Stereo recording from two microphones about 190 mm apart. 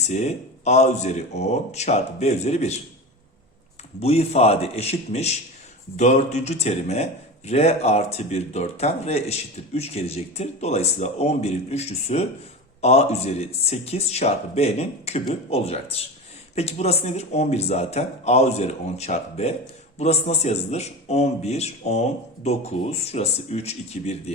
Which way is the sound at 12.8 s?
35° left (ahead or behind).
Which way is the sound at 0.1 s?
35° left (ahead or behind).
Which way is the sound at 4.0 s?
35° left (ahead or behind).